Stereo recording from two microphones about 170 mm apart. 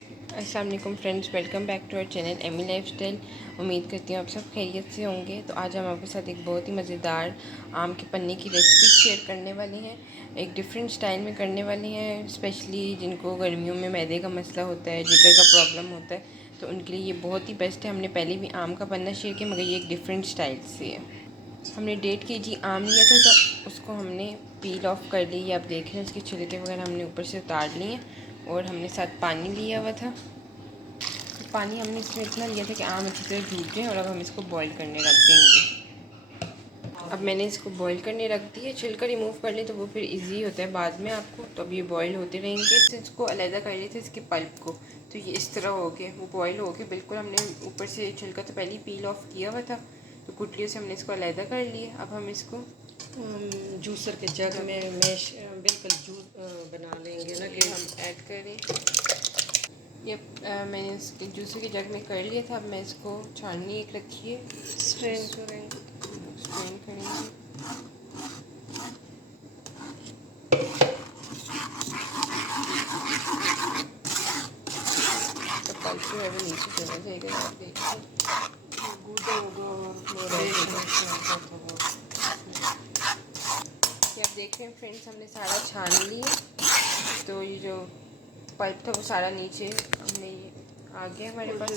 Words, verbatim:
अस्सलाम वालेकुम friends, welcome back to our channel Amy lifestyle. उम्मीद करती हूँ आप सब खैरियत से होंगे। तो आज हम आपके साथ एक बहुत ही मज़ेदार आम के पन्ने की रेसिपी शेयर करने वाले हैं। एक डिफरेंट स्टाइल में करने वाले हैं, स्पेशली जिनको गर्मियों में मैदे का मसला होता है, जिगर का प्रॉब्लम होता है, तो उनके लिए ये बहुत ही बेस्ट है। हमने पहले भी आम का पन्ना शेयर किया, मगर ये एक डिफरेंट स्टाइल से है। हमने डेढ़ के जी आम लिया था, तो उसको हमने पील ऑफ कर लिया। आप देख रहे हैं उसके छिलके वगैरह हमने ऊपर से उतार लिए और हमने साथ पानी लिया हुआ था। तो पानी हमने इसमें इतना लिया था कि आम अच्छी तरह भून जाए, और अब हम इसको बॉईल करने रख देंगे। अब मैंने इसको बॉईल करने रख दिया। छिलका रिमूव कर ले तो वो फिर इजी होता है बाद में आपको। तो अब ये बॉईल होते रहेंगे। इसको अलग कर लिए थे इसके पल्प को, तो ये इस तरह हो गए, वो बॉईल हो गए बिल्कुल। हमने ऊपर से छिलका तो पहले ही पील ऑफ किया हुआ था, तो गुटलियों से हमने इसको अलग कर लिया। अब हम इसको जूसर के जग में मैश बिल्कुल जूस बना लेंगे ना, कि हम ऐड करें। ये आ, मैंने इसके जूसर के जग में कर लिया था। अब मैं इसको छाननी एक रखी है, स्ट्रेन करेंगे स्ट्रेन करेंगे तो पल्प जो है वो नीचे चला जाएगा। आप देखिए आप देख रहे हैं फ्रेंड्स, हमने सारा छान लिया। तो ये जो पल्प था वो सारा नीचे हमने ये आ गया हमारे पास।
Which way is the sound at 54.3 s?
40° right (ahead or behind).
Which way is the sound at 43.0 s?
10° left (ahead or behind).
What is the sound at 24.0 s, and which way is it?
A woman's voice, 5° left (ahead or behind).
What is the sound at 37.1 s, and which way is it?
A woman's voice, 5° left (ahead or behind).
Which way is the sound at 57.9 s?
15° left (ahead or behind).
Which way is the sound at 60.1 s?
25° left (ahead or behind).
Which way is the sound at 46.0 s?
15° left (ahead or behind).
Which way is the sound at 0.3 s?
Centre (ahead or behind).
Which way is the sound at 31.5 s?
15° right (ahead or behind).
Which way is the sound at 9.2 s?
15° left (ahead or behind).